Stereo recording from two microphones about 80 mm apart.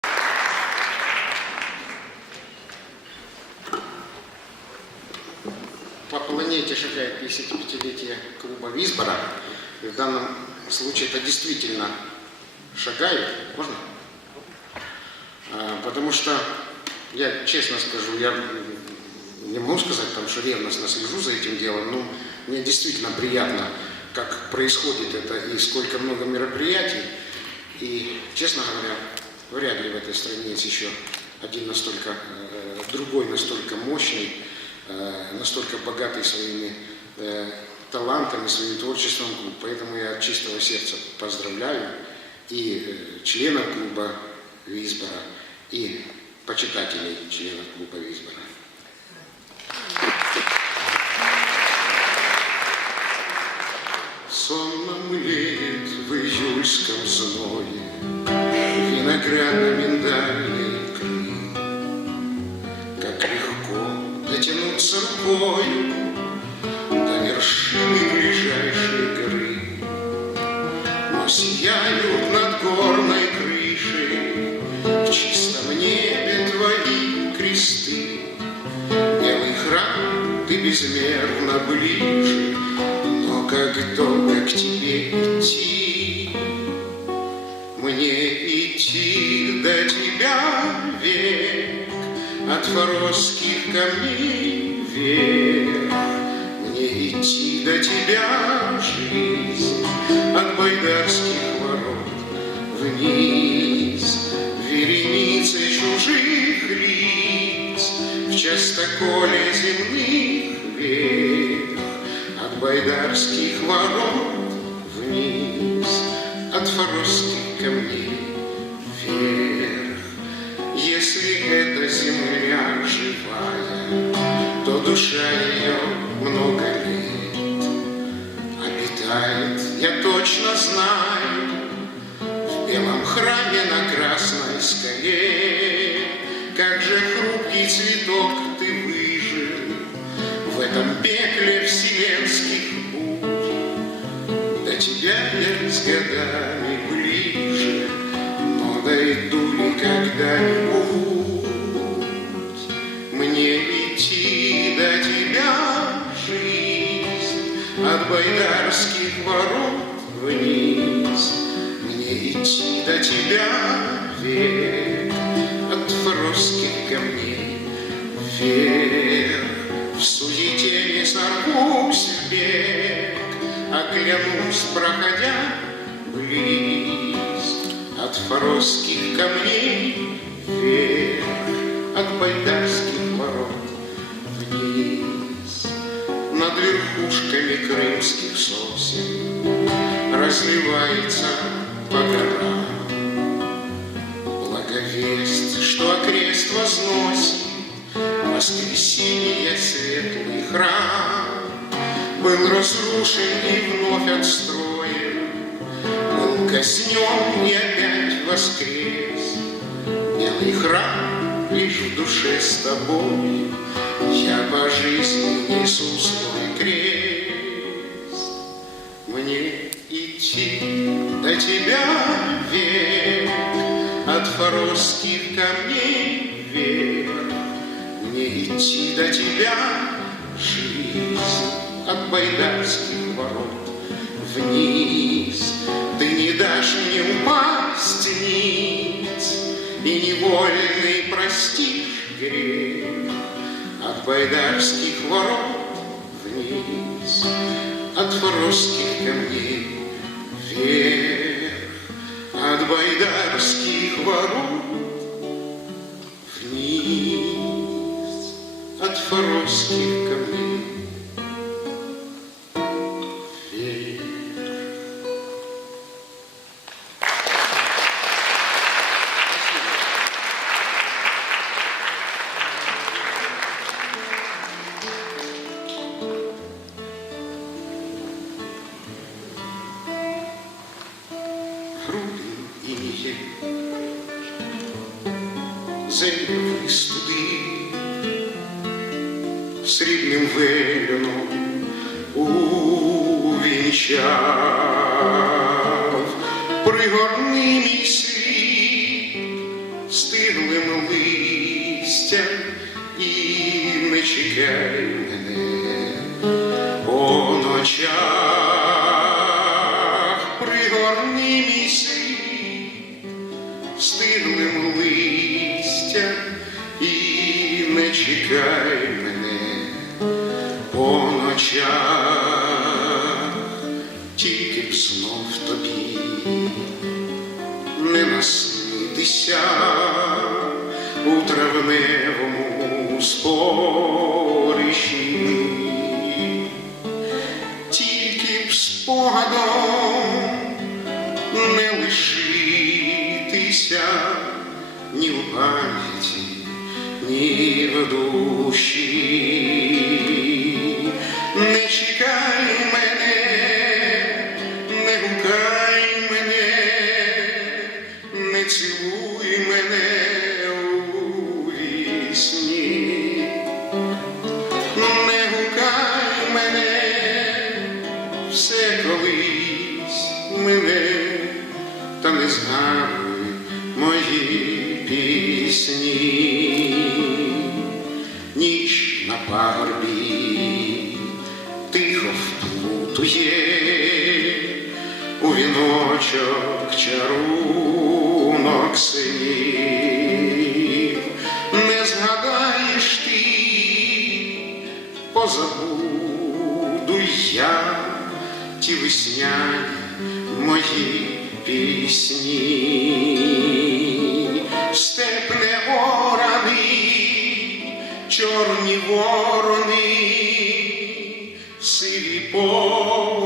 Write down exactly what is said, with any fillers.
По планете шагает пятидесятипятилетие клуба Висбора. И в данном случае это действительно шагает. Можно? А, потому что, я честно скажу, я не могу сказать, там, что ревностно слежу за этим делом, но мне действительно приятно, как происходит это и сколько много мероприятий. И, честно говоря, вряд ли в этой стране есть еще один настолько, э, другой настолько мощный, э, настолько богатый своими э, талантами, своим творчеством клуб. Поэтому я от чистого сердца поздравляю и э, членов клуба Висбора, и почитателей членов клуба Висбора. Сонно млеет в июльском зное виноградно-миндальный край. Как легко дотянуться рукою до вершины ближайшей горы. Но сияют над горной крышей в чистом небе твои кресты. Белый храм, ты безмерно ближе, но как долго к тебе идти? Мне идти до тебя век, от форосских камней вверх. Мне идти до тебя, жизнь, от байдарских ворот вниз. Вереницей чужих лиц в частоколе земных век. От байдарских ворот вниз, от форосских камней вверх. Если эта земля живая, то душа ее много лет обитает, я точно знаю, в белом храме на красной скале. Как же хрупкий цветок ты выжил в этом пекле вселенских бурь. До тебя я с годами ближе, но дойду ли когда-нибудь? Мне идти до тебя, жизнь, от байдарских ворот вниз. Мне идти до тебя век, от форосских камней вверх. В суете не сорвусь в бег, а клянусь, проходя близ. От форосских камней вверх, от байдарских ворот вниз. Над верхушками крымских сосен разливается по горам благовест, что окрест возносит воскресенье светлый храм. Был разрушен и вновь отстроен, был казнен и опять воскрес. Белый храм лишь в душе с тобой, я по жизни несу свой крест. Мне идти до тебя вверх, от форосских камней вверх. Мне идти до тебя, жизнь, от байдарских ворот вниз. Ты не дашь мне упасть ниц, и невольный простишь грех. От байдарских ворот вниз, от форосских камней вверх, от байдарских ворот вниз, от форосских камней вверх. Землю студи срібним велюном увінчав, пригорни мій світ стиглим листям і не чекай мене по ночах. Пригорни мій світ стиглим листям і не чекай мене по ночах. Тільки б знов тобі не наснитися у травневому спорищі, тільки б спогадом не лишитися ні в пам'яті, ні в душі. Не чекай мене, не гукай мене, не цілуй мене у вісні. Не гукай мене, все колись мене, та не згадуй мої пісні. Ніч на пагорбі тихо вплутує у віночок чарунок синів. Не згадаєш ти, позабуду я ті весняні мої пісні. Степ не ораний, чорні ворони, сиві по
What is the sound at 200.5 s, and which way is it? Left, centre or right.
Music, left.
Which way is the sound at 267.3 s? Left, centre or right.
Centre.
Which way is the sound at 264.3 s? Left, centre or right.
Left.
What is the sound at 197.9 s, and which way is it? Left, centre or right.
Music, left.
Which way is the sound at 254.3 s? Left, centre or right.
Centre.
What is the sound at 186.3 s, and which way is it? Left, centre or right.
Music, left.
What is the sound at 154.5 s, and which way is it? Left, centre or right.
Music, left.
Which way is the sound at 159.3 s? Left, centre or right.
Left.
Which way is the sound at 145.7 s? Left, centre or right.
Left.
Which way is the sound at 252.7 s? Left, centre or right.
Left.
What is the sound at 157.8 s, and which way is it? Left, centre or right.
Music, left.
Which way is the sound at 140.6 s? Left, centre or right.
Left.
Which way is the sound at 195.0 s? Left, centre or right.
Left.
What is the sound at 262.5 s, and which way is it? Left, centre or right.
Music, centre.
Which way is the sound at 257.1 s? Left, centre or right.
Left.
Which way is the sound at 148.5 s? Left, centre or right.
Left.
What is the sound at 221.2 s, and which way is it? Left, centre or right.
Music, left.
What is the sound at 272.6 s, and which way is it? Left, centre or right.
Applause, centre.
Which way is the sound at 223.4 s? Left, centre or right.
Left.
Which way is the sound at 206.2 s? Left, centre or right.
Left.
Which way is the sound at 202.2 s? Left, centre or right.
Left.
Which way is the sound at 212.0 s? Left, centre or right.
Left.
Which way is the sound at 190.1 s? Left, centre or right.
Left.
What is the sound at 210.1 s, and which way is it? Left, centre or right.
Speech, left.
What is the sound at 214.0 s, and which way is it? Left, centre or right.
Music, left.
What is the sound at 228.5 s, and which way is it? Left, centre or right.
Music, left.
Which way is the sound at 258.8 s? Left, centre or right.
Left.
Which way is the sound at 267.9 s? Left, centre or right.
Centre.